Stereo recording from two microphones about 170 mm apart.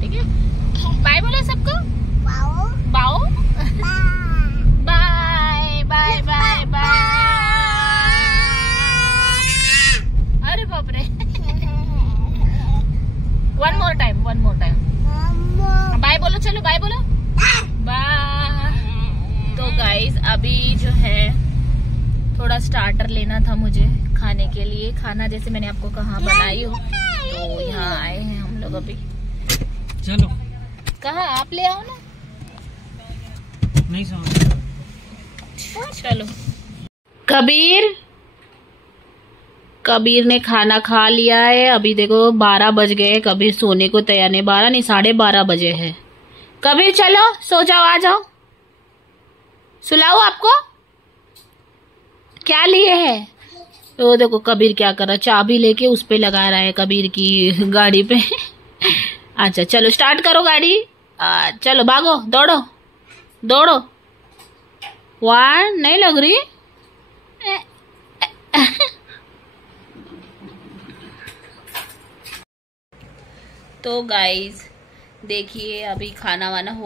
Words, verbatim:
ठीक है, बाय बोलो सबको। बाओ बाओ बाय बाय बाय बाय। अरे बाप रे, one more time one more time bye बोलो, चलो बाय बोलो, बाय। तो गाइस अभी जो है थोड़ा स्टार्टर लेना था मुझे खाने के लिए, खाना जैसे मैंने आपको कहा बनाई हो, तो यहाँ आए हैं हम लोग अभी। चलो कहाँ, आप ले आओ ना। नहीं समझ, चलो। कबीर कबीर ने खाना खा लिया है। अभी देखो बारह बज गए, कबीर सोने को तैयार नहीं, बारह नहीं साढ़े बारह बजे है। कबीर चलो सो जाओ, आ जाओ, सुलाओ आपको। क्या लिए है? तो देखो कबीर क्या कर रहा है, चाबी लेके उस पे लगा रहा है कबीर की गाड़ी पे। अच्छा चलो स्टार्ट करो गाड़ी, आ, चलो भागो, दौड़ो दौड़ो। वाह नहीं लग रही। तो गाइस देखिए अभी खाना वाना हो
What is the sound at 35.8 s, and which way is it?
Speech, centre (ahead or behind).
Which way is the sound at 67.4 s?
15° left (ahead or behind).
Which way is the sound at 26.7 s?
Centre (ahead or behind).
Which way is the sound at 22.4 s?
15° left (ahead or behind).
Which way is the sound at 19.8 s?
10° left (ahead or behind).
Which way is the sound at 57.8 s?
10° left (ahead or behind).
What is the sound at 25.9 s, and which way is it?
Speech, 15° left (ahead or behind).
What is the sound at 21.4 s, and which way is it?
Vehicle, centre (ahead or behind).